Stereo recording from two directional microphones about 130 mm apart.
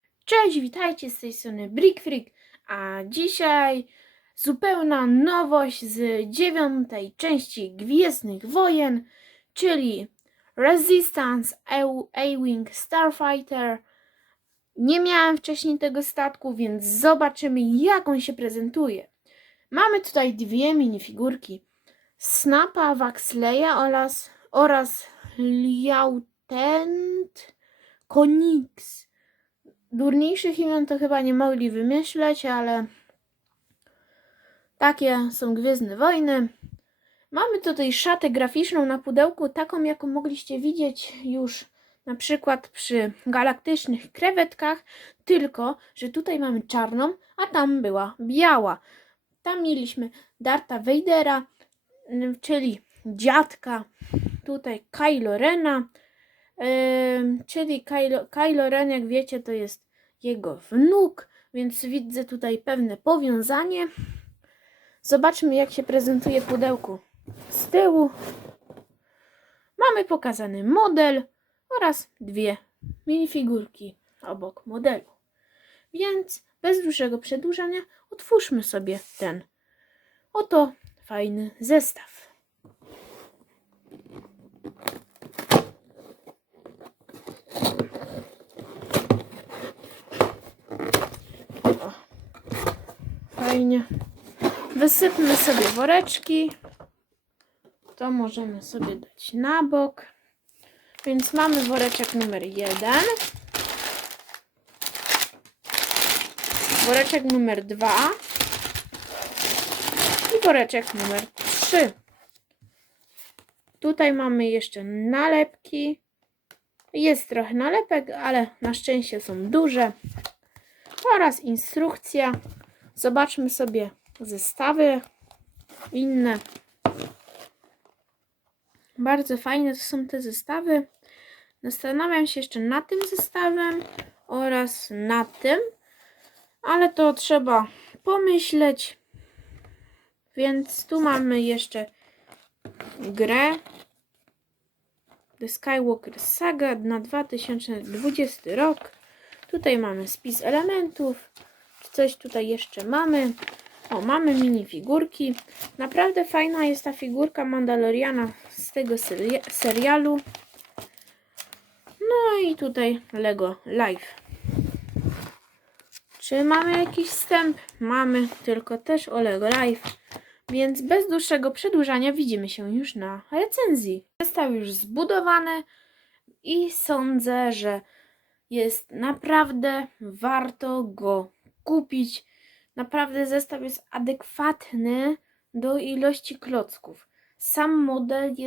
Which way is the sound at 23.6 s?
35° right (ahead or behind).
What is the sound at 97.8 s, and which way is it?
Speech, 25° right (ahead or behind).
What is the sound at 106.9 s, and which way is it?
Speech, 5° right (ahead or behind).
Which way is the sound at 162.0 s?
Centre (ahead or behind).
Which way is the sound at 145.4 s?
Centre (ahead or behind).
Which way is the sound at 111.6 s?
10° right (ahead or behind).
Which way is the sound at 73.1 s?
50° left (ahead or behind).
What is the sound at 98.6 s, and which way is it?
Speech, 50° right (ahead or behind).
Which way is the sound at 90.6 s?
20° left (ahead or behind).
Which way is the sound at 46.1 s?
30° left (ahead or behind).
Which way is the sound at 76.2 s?
25° left (ahead or behind).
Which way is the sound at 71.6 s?
20° left (ahead or behind).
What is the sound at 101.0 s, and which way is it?
Speech, 10° right (ahead or behind).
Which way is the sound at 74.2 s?
Centre (ahead or behind).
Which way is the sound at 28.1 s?
45° right (ahead or behind).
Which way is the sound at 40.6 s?
35° left (ahead or behind).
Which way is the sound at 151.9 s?
5° left (ahead or behind).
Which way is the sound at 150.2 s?
10° left (ahead or behind).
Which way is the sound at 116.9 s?
Centre (ahead or behind).